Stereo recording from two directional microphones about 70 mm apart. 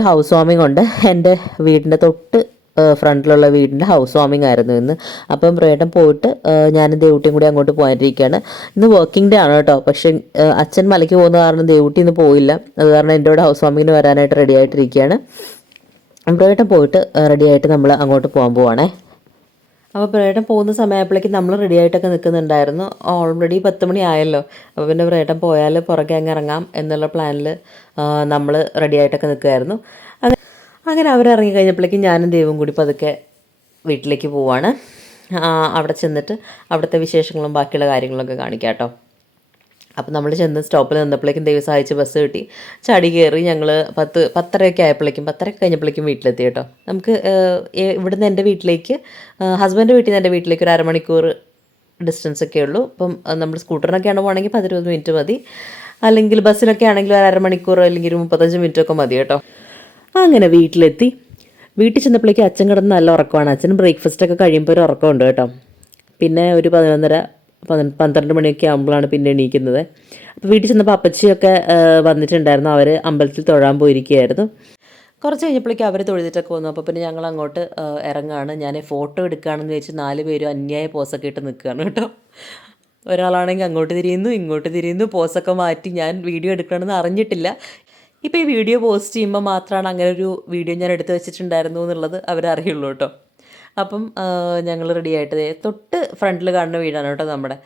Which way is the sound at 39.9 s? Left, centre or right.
Centre.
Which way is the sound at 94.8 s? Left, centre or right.
Right.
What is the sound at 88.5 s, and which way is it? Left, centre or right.
Speech, centre.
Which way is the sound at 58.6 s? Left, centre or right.
Centre.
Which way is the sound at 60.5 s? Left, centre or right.
Centre.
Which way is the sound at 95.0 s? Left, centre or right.
Right.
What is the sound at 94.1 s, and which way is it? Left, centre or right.
Speech, right.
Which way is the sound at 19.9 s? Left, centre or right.
Left.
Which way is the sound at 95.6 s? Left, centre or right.
Centre.